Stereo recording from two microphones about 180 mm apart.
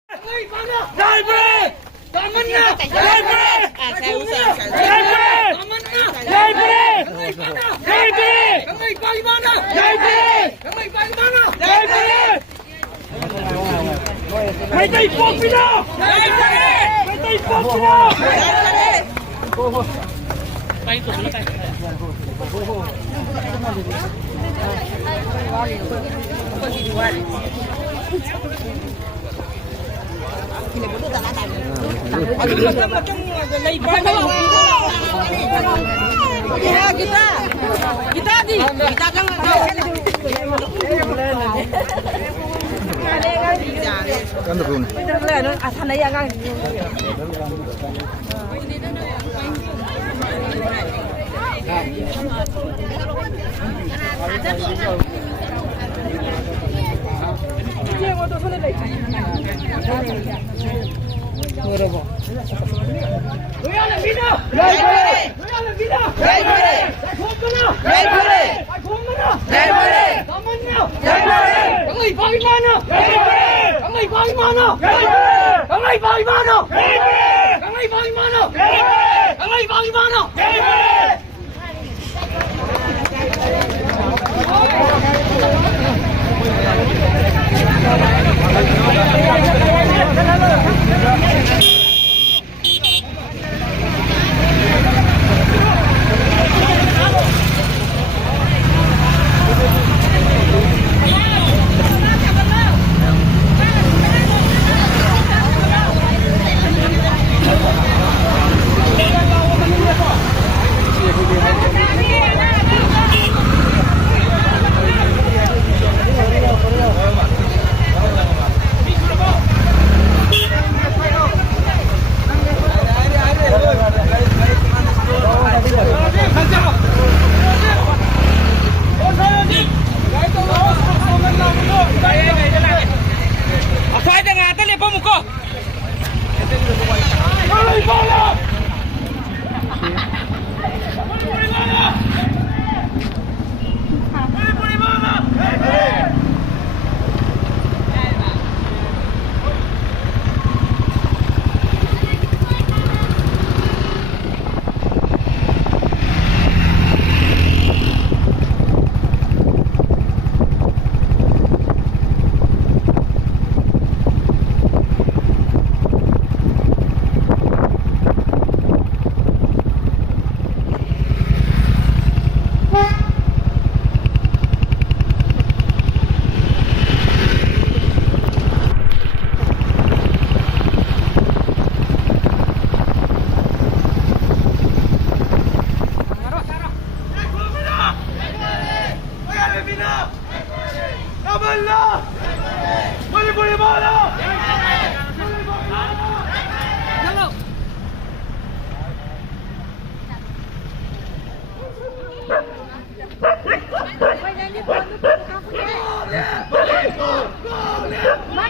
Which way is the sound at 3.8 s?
40° left (ahead or behind).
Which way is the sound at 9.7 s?
55° left (ahead or behind).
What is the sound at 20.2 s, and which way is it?
Vehicle, 50° left (ahead or behind).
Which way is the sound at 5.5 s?
65° left (ahead or behind).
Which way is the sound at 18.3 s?
45° left (ahead or behind).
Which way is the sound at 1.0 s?
20° right (ahead or behind).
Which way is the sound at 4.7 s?
65° left (ahead or behind).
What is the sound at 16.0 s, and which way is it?
Speech, 65° left (ahead or behind).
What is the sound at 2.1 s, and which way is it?
Speech, 55° left (ahead or behind).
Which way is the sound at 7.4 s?
60° left (ahead or behind).